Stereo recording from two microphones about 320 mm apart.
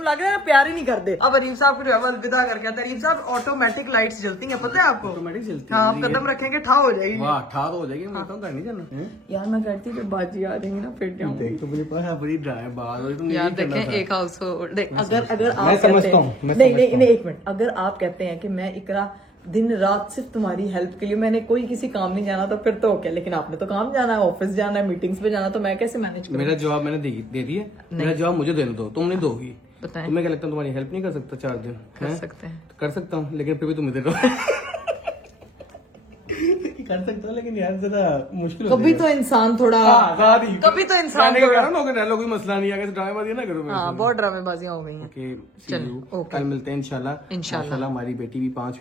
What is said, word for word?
लग रहा है प्यार ही नहीं करते। अब अरीफ साहब को जो है अलविदा करके आता है। अरीफ साहब ऑटोमेटिक लाइट्स जलती हैं, पता है आपको? ऑटोमेटिक जलती है। हाँ, आप कदम रखेंगे ठा हो जाएगी। वाह, ठा तो हो जाएगी। मैं तो नहीं जाना यार, मैं कहती जब बाजी आ जाएंगी ना फिर जाऊंगी। देख तो मुझे पता बड़ी ड्राई बात हो। तुम यार देखें एक हाउस होल्ड, अगर अगर आप समझता हूं नहीं नहीं नहीं एक मिनट, अगर आप कहते हैं कि मैं इकरा दिन रात सिर्फ तुम्हारी हेल्प के लिए, मैंने कोई किसी काम नहीं जाना तो फिर तो क्या, लेकिन आपने तो काम जाना है, ऑफिस जाना है, मीटिंग्स पे जाना, तो मैं कैसे मैनेज करूं? मेरा जवाब मैंने दे दिया। मेरा जवाब मुझे देने दो, तुम नहीं दोगी। तुम्हें क्या लगता है तुम्हारी हेल्प नहीं कर सकता? चार दिन कर सकते हैं, कर सकता हूँ, लेकिन फिर भी तुम इधर कर सकता हूँ, लेकिन यार ज्यादा मुश्किल कभी तो इंसान थोड़ा कभी तो इंसान लोग मसला नहीं है, ड्रामेबाजी ना करो। हाँ, बहुत ड्रामेबाजियां हो गई हैं। कल मिलते हैं इंशाल्लाह। इंशाल्लाह हमारी बेटी भी पांच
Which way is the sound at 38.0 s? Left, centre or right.
Centre.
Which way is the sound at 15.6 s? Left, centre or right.
Left.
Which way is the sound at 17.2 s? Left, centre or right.
Centre.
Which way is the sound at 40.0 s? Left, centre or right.
Centre.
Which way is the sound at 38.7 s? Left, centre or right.
Centre.